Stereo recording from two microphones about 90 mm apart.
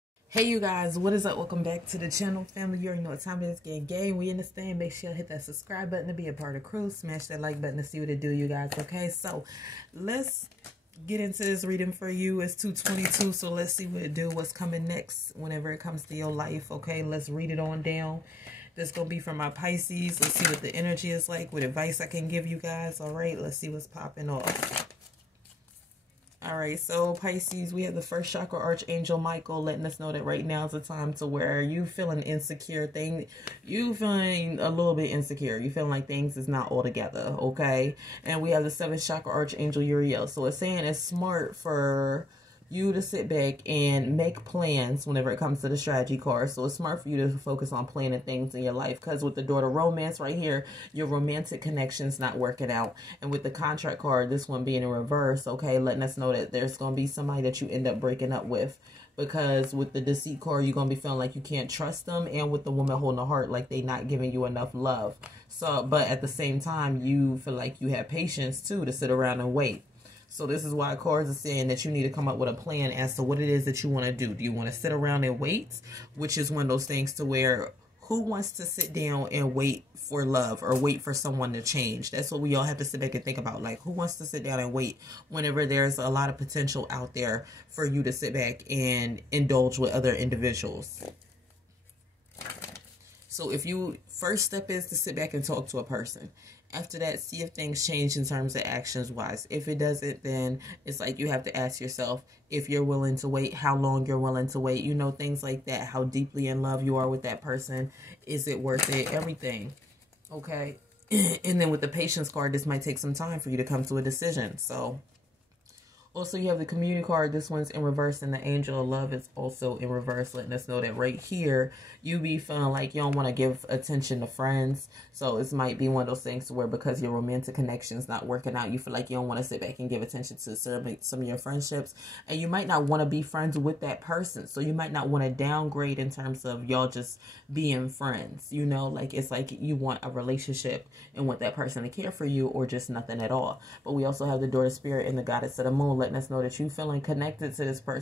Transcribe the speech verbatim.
Hey you guys, what is up? Welcome back to the channel, family. You already know what time it is. Gang gang, we understand. Make sure you hit that subscribe button to be a part of the crew. Smash that like button to see what it do, you guys. Okay, so let's get into this reading for you. It's two twenty-two, so let's see what it do, what's coming next whenever it comes to your life. Okay, let's read it on down. This is gonna be for my Pisces. Let's see what the energy is like, what advice I can give you guys. All right, let's see what's popping off. All right, so Pisces, we have the first chakra archangel Michael letting us know that right now is the time to where you feeling insecure thing. You feeling a little bit insecure. You feeling like things is not all together, okay? And we have the seventh chakra archangel Uriel. So it's saying it's smart for you to sit back and make plans whenever it comes to the strategy card. So it's smart for you to focus on planning things in your life, because with the daughter romance right here, your romantic connection's not working out. And with the contract card, this one being in reverse, okay, letting us know that there's going to be somebody that you end up breaking up with. Because with the deceit card, you're going to be feeling like you can't trust them. And with the woman holding the heart, like they not giving you enough love. So, but at the same time, you feel like you have patience too to sit around and wait. So this is why cards are saying that you need to come up with a plan as to what it is that you want to do. Do you want to sit around and wait? Which is one of those things to where who wants to sit down and wait for love or wait for someone to change? That's what we all have to sit back and think about. Like, who wants to sit down and wait whenever there's a lot of potential out there for you to sit back and indulge with other individuals? So if you, first step is to sit back and talk to a person. After that, see if things change in terms of actions wise. If it doesn't, then it's like you have to ask yourself if you're willing to wait, how long you're willing to wait, you know, things like that. How deeply in love you are with that person. Is it worth it? Everything. Okay. And then with the patience card, this might take some time for you to come to a decision. So also you have the community card. This one's in reverse, and the angel of love is also in reverse, letting us know that right here you be feeling like you don't want to give attention to friends. So this might be one of those things where because your romantic connection is not working out, you feel like you don't want to sit back and give attention to some, some of your friendships, and you might not want to be friends with that person. So you might not want to downgrade in terms of y'all just being friends, you know, like it's like you want a relationship and want that person to care for you, or just nothing at all. But we also have the daughter spirit and the goddess of the moon letting us know that you feeling connected to this person.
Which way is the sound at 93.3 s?
35° right (ahead or behind).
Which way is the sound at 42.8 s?
45° right (ahead or behind).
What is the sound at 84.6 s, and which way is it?
Speech, 40° right (ahead or behind).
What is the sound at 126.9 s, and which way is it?
Speech, 40° right (ahead or behind).